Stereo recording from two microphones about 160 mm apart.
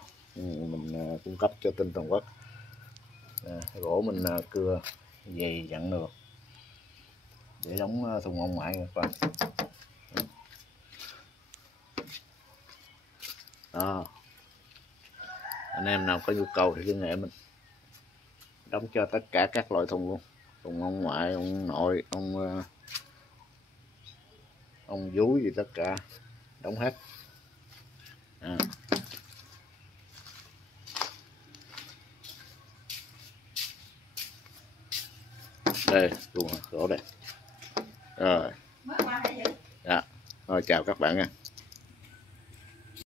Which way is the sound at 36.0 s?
Centre (ahead or behind).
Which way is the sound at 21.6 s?
5° left (ahead or behind).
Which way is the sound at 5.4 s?
10° left (ahead or behind).